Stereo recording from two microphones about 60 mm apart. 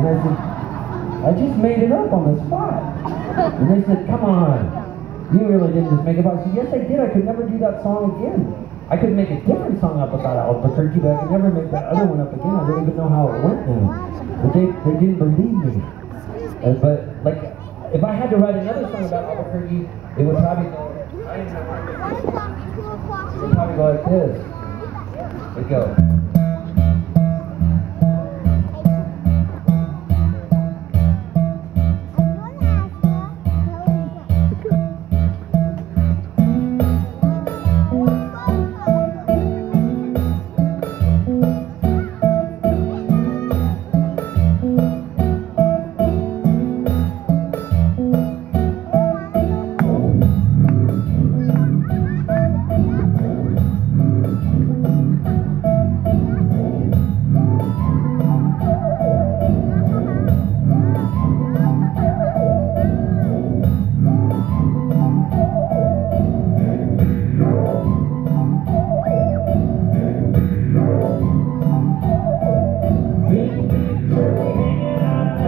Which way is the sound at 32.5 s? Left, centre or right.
Left.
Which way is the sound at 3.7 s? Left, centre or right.
Left.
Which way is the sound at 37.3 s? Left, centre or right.
Left.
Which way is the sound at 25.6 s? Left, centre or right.
Left.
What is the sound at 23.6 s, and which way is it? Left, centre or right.
Speech, left.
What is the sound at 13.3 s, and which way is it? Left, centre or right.
Speech, left.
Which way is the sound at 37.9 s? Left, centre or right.
Left.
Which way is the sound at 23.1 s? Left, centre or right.
Left.